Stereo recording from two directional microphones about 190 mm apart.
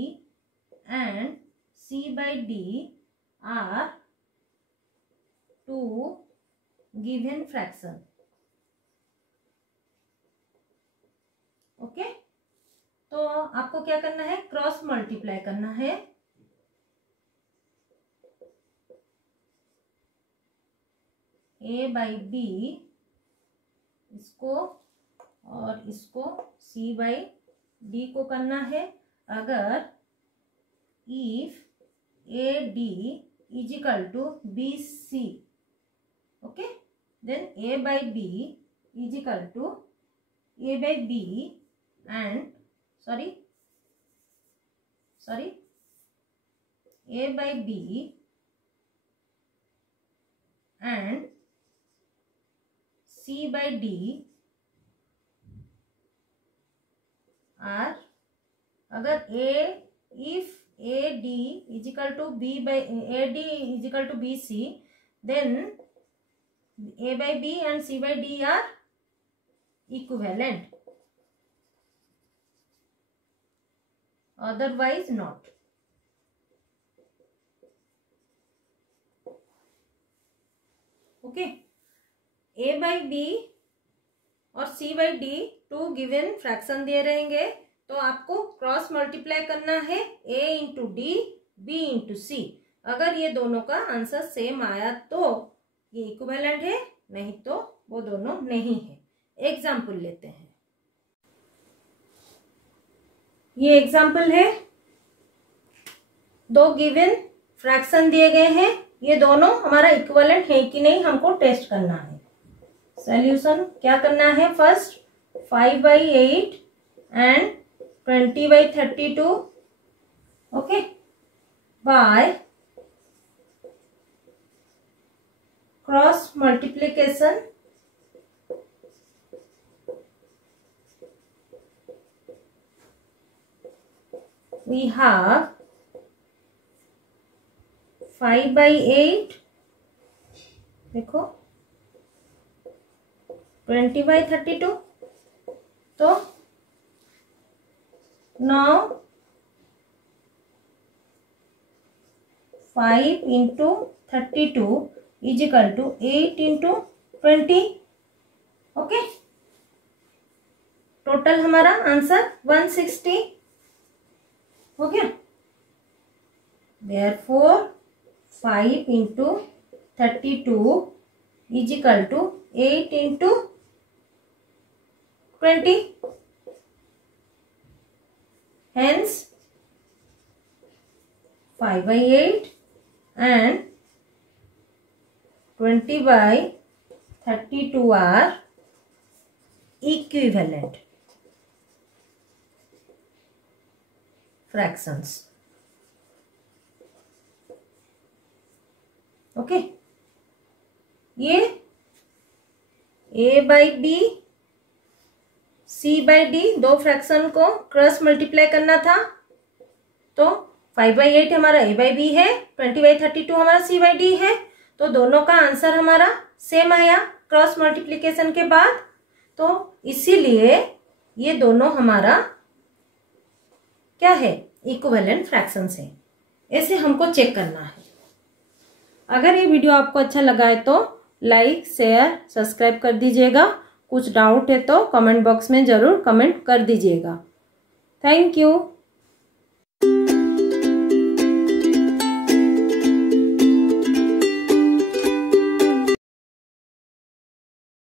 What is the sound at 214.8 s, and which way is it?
A woman's voice, 55° right (ahead or behind).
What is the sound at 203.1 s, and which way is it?
A woman's voice, 55° right (ahead or behind).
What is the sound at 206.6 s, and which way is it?
A woman's voice, 60° right (ahead or behind).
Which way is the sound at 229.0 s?
45° right (ahead or behind).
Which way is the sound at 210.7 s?
60° right (ahead or behind).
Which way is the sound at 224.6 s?
50° right (ahead or behind).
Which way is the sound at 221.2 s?
55° right (ahead or behind).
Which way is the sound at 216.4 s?
55° right (ahead or behind).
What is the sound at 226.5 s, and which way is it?
A woman's voice, 40° right (ahead or behind).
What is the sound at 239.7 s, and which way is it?
Music, centre (ahead or behind).